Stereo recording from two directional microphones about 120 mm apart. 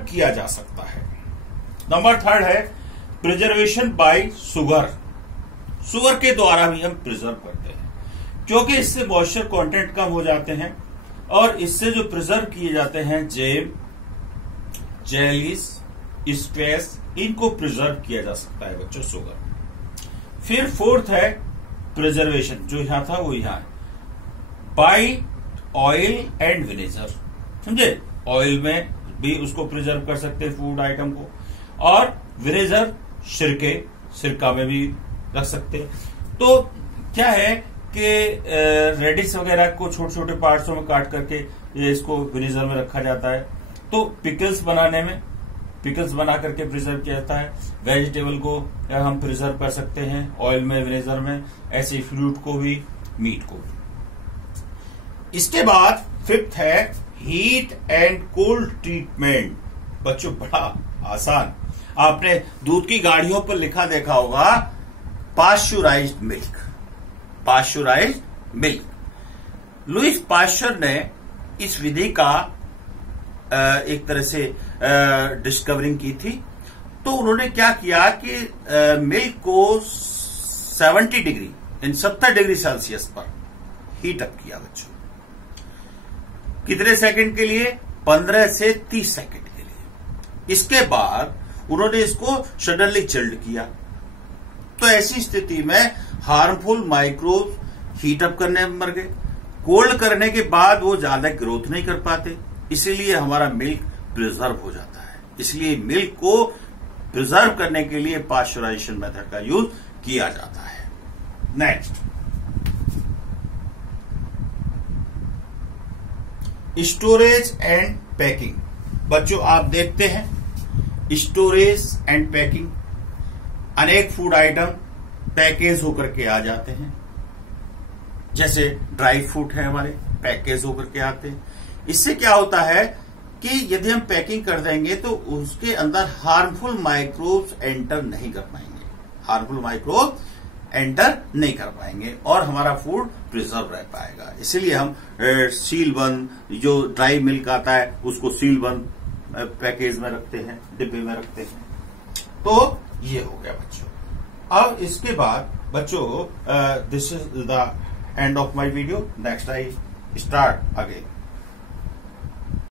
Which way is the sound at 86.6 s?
15° left (ahead or behind).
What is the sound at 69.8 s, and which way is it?
Speech, 15° left (ahead or behind).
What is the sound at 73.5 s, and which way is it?
Speech, 15° left (ahead or behind).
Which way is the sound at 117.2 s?
30° left (ahead or behind).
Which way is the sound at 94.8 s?
25° left (ahead or behind).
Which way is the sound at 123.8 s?
90° left.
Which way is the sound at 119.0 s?
85° left.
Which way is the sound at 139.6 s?
30° left (ahead or behind).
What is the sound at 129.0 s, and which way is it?
Speech, 20° left (ahead or behind).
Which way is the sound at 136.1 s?
35° left (ahead or behind).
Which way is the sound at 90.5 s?
15° left (ahead or behind).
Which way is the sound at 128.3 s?
45° left (ahead or behind).